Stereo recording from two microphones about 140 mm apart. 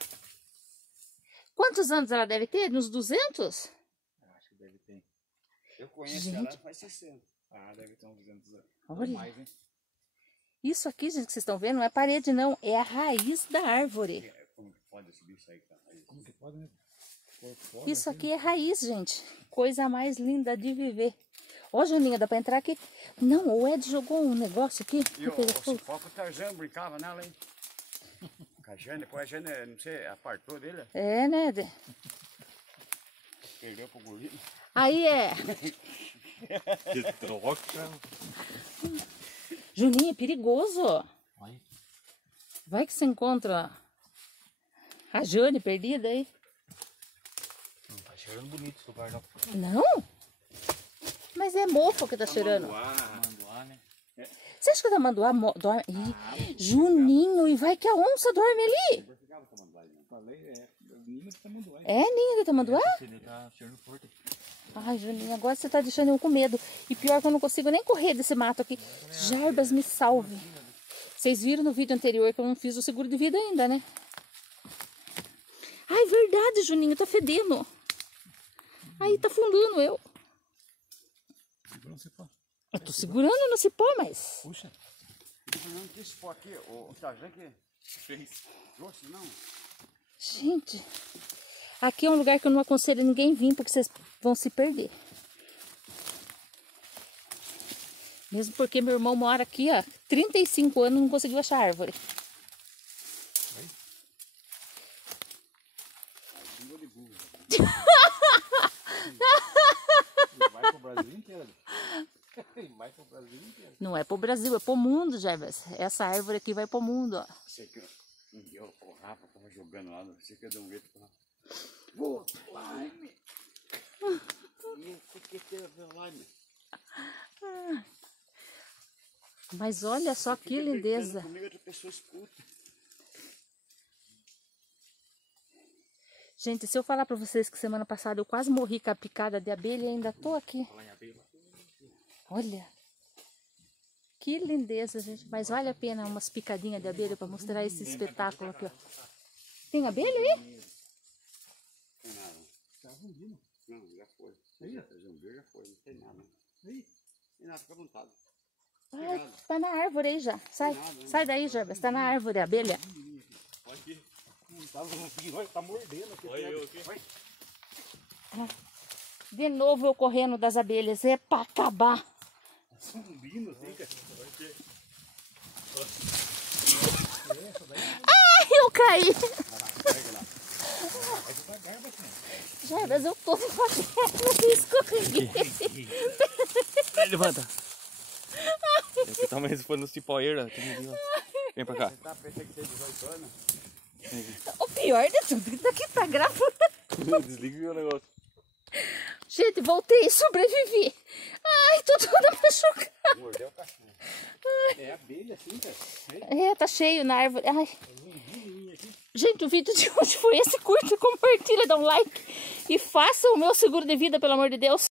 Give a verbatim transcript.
Quantos anos ela deve ter? Uns duzentos? Eu acho que deve ter. Eu conheço gente. Ela faz sessenta. Ah, deve ter uns duzentos anos. Olha. Mais, hein? Isso aqui, gente, que vocês estão vendo, não é parede não, é a raiz da árvore. É, como que pode subir isso aí? Tá? Como que pode, né? Fora, isso aqui assim. É raiz, gente. Coisa mais linda de viver. Ô, Juninha, dá pra entrar aqui? Não, o Ed jogou um negócio aqui. E o cipó que o Tarzan brincava nela, hein? Com a Jane, depois a Jane, não sei, apartou dele. É, né? Perdeu pro gorila. Aí é... Que troca. Juninha, é perigoso. Vai. Vai que você encontra a Jane perdida aí. Não tá cheirando bonito esse lugar, não. Não? Mas é mofo que tá cheirando. Manduá, manduá, né? É. Você acha que a tamanduá dorme? Ah, Juninho, e vai que a onça dorme ali? É ninho de tamanduá? Tá cheirando forte. Ai, Juninho, agora você tá deixando eu com medo. E pior que eu não consigo nem correr desse mato aqui. Jarbas, me salve. Vocês viram no vídeo anterior que eu não fiz o seguro de vida ainda, né? Ai, verdade, Juninho, tá fedendo. Aí tá afundando eu. Segura no cipó. Eu tô segurando no cipó, mas... Puxa. Não tem cipó aqui, o Tarzan que fez. Trouxe, não? Gente, aqui é um lugar que eu não aconselho ninguém vir, porque vocês vão se perder. Mesmo porque meu irmão mora aqui há trinta e cinco anos e não conseguiu achar árvore. Vai pro Brasil inteiro. Vai pro Brasil inteiro. Não é pro Brasil, é pro mundo, Jarbas. Essa árvore aqui vai pro mundo, ó. Você que um dia o Rafa tava jogando lá, você que deu um grito lá. Vou, slime! E esse aqui teve slime. Mas olha só que lindeza. Comigo, outra pessoa escuta. Gente, se eu falar pra vocês que semana passada eu quase morri com a picada de abelha e ainda tô aqui. Olha. Que lindeza, gente. Mas vale a pena umas picadinhas de abelha pra mostrar esse espetáculo aqui, ó. Tem abelha aí? Tem nada. Não, já foi. Aí, já foi. Não tem nada. Aí. Tem nada, fica à vontade. Ai, tá na árvore aí já. Sai, sai daí, Jarbas. Tá na árvore, a abelha. Aqui. Tá mordendo aqui. Olha eu aqui. De novo eu correndo das abelhas. É pra acabar. Subindo assim, cara. Ai, eu caí. Jarbas, eu tô fazendo e escorreguei. Levanta. Esse tamanho se for no cipoeira. Vem pra cá. O pior de tudo, isso aqui tá gravando. Desliga o negócio. Gente, voltei e sobrevivi. Ai, tô toda machucada. Mordeu o cachorro. É abelha assim, cara. É, tá cheio na árvore. Ai. Gente, o vídeo de hoje foi esse. Curte, compartilha, dá um like. E faça o meu seguro de vida, pelo amor de Deus.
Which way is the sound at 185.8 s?
10° left (ahead or behind).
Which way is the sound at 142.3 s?
25° left (ahead or behind).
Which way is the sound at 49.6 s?
30° left (ahead or behind).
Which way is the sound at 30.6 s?
20° left (ahead or behind).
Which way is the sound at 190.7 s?
15° right (ahead or behind).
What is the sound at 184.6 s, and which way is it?
Speech, 20° right (ahead or behind).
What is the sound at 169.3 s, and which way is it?
Speech, 55° left (ahead or behind).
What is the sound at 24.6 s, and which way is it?
Speech, 35° left (ahead or behind).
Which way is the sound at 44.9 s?
40° left (ahead or behind).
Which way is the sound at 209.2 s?
40° left (ahead or behind).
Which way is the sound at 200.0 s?
25° left (ahead or behind).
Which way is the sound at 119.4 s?
25° left (ahead or behind).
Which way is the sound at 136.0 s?
20° left (ahead or behind).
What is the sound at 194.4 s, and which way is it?
Speech, centre (ahead or behind).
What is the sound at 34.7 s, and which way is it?
Speech, 35° left (ahead or behind).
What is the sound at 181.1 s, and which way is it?
Speech, 35° left (ahead or behind).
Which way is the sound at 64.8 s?
25° left (ahead or behind).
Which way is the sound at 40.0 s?
45° left (ahead or behind).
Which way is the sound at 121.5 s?
25° left (ahead or behind).